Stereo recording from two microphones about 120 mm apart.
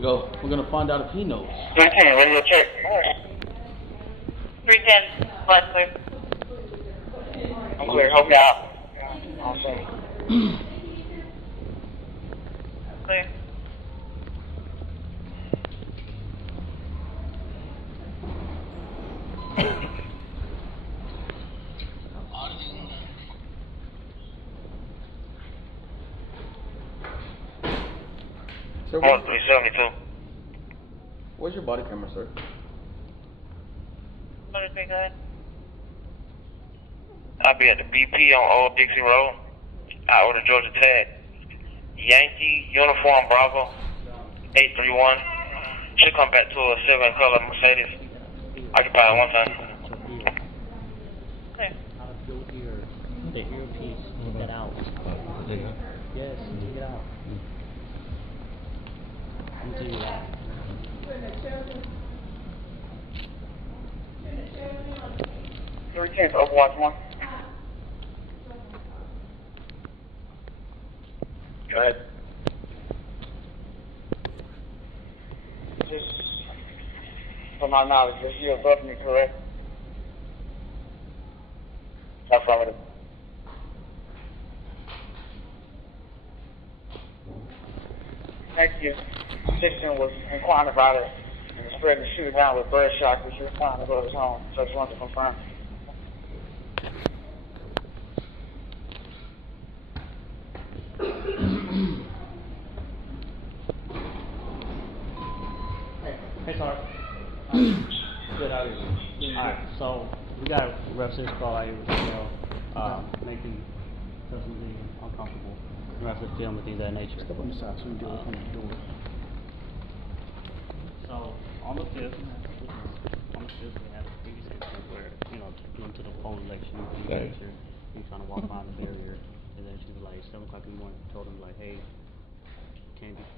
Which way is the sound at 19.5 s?
80° left.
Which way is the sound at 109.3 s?
30° left (ahead or behind).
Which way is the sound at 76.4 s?
90° left.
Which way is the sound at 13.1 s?
90° left.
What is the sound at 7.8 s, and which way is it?
A man's voice, 90° left.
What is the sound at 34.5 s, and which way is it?
Speech, 90° left.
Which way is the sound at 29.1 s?
90° left.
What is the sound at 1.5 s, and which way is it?
A man's voice, 75° left (ahead or behind).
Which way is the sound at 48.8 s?
90° left.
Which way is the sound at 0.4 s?
50° left (ahead or behind).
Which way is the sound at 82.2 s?
90° left.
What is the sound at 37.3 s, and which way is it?
A man's voice, 90° left.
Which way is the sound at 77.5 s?
90° left.